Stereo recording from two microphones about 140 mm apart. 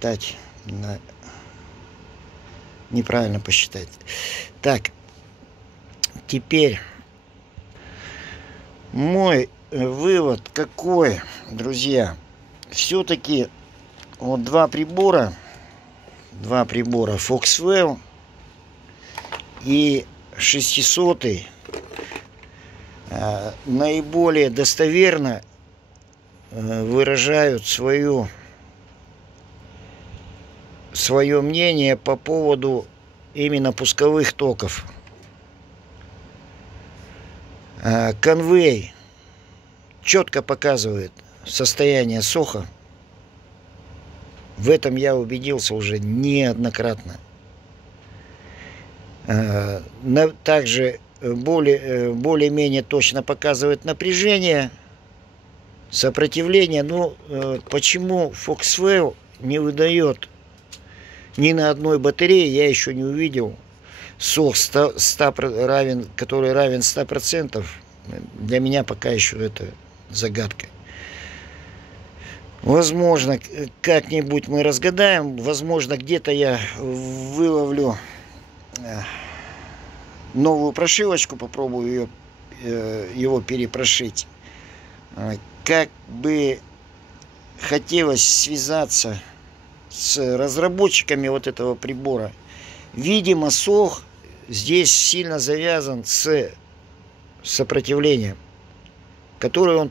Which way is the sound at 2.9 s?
20° left (ahead or behind).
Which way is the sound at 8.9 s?
Centre (ahead or behind).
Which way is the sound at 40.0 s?
5° right (ahead or behind).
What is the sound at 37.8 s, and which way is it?
Speech, 5° right (ahead or behind).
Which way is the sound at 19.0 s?
30° left (ahead or behind).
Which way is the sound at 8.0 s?
10° right (ahead or behind).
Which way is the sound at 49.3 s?
10° right (ahead or behind).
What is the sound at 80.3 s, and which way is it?
Speech, centre (ahead or behind).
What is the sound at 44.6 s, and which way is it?
Speech, 10° right (ahead or behind).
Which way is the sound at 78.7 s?
Centre (ahead or behind).